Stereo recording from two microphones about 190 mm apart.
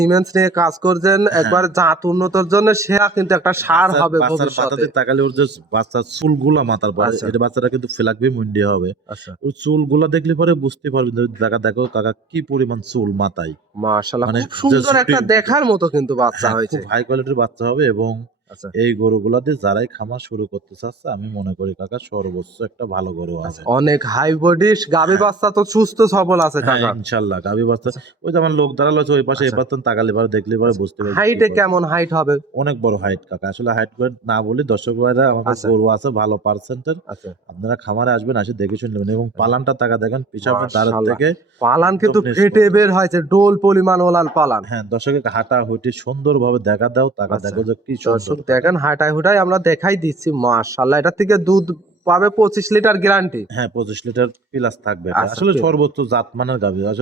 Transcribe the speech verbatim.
Siemens নিয়ে কাজ করছেন, একবার জাত উন্নতর জন্য সেরা কিন্তু একটা সার হবে ভবিষ্যতে। তাকালে ওর যে বাচ্চার চুলগুলা মাথার পরে, এটা বাচ্চাটা কিন্তু ফেলাকবে মুন্ডি হবে। আচ্ছা, ওই চুলগুলা দেখলে পরে বুঝতে পারবেন যে কাকা দেখো কাকা কি পরিমাণ চুল মাথায়, মাশাআল্লাহ খুব সুন্দর একটা দেখার মতো কিন্তু বাচ্চা হয়েছে, খুব হাই কোয়ালিটির বাচ্চা হবে। এবং এই গরুগুলা দিয়ে যারাই খামার শুরু করতে চাচ্ছে আমি মনে করি কাকা সর্বোচ্চ একটা ভালো গরু আছে। অনেক হাই বডি গাভী বাচ্চা তো সুস্থ সবল আছে কাকা ইনশাআল্লাহ। গাভী বাচ্চা ওই যেমন লোক দাঁড়ালো আছে ওই পাশে, এবার তাকালে পরে দেখলে পরে বুঝতে পারবে হাইটে কেমন হাইট হবে। অনেক বড় হাইট কাকা, আসলে হাইট করে না বলি দর্শক ভাইরা আমাদের গরু আছে ভালো পার্সেন্টের, আপনারা খামারে আসবেন এসে দেখে শুনে নেবেন। এবং পালানটা টাকা দেখেন পিছাপের দাঁড়ের থেকে পালান কিন্তু ফেটে বের হয়েছে, ডোল পরিমাণ ওলান পালান। হ্যাঁ দর্শকের হাঁটা হুটি সুন্দরভাবে দেখা দাও, টাকা দেখো যে কি সুন্দর দেখেন হাঁটাই হুটাই আমরা দেখাই দিচ্ছি মাশাআল্লাহ। এটা থেকে দুধ পাবে পঁচিশ লিটার গ্যারান্টি। হ্যাঁ পঁচিশ লিটার প্লাস থাকবে, আসলে সর্বোচ্চ জাতমানের গাভী।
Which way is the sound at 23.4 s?
20° right (ahead or behind).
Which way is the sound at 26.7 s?
65° right (ahead or behind).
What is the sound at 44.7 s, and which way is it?
Speech, 65° right (ahead or behind).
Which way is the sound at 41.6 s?
15° right (ahead or behind).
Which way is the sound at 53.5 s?
65° right (ahead or behind).